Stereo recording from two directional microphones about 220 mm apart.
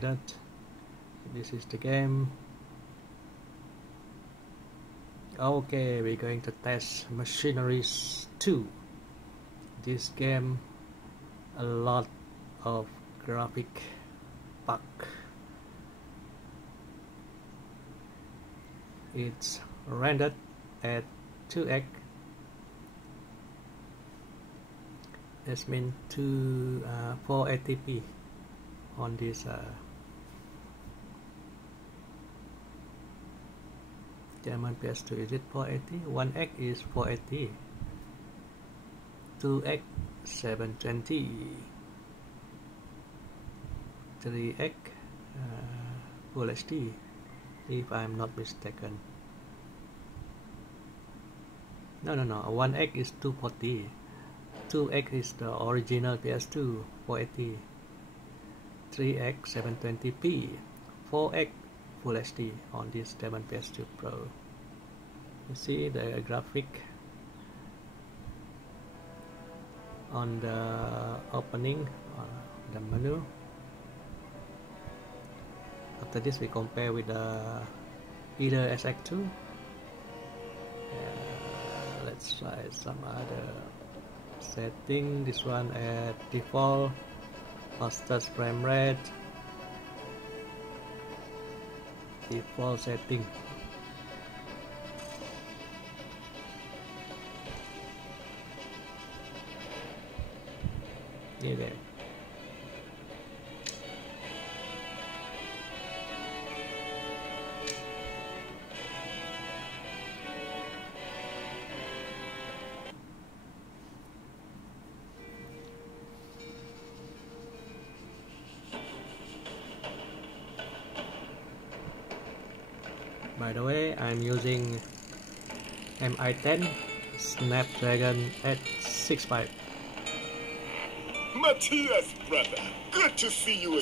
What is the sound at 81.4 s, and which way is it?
Vehicle, 5° left (ahead or behind).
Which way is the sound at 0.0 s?
20° right (ahead or behind).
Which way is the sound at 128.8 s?
15° right (ahead or behind).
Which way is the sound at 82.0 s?
20° right (ahead or behind).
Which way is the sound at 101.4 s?
20° right (ahead or behind).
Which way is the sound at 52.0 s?
15° right (ahead or behind).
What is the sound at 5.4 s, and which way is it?
Speech, 20° right (ahead or behind).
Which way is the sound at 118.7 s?
25° right (ahead or behind).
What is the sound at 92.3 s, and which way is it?
Speech, 20° right (ahead or behind).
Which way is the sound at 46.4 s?
15° right (ahead or behind).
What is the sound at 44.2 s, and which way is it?
Speech, 15° right (ahead or behind).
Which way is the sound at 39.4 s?
15° right (ahead or behind).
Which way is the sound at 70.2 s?
20° right (ahead or behind).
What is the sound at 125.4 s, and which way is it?
Mechanisms, 5° left (ahead or behind).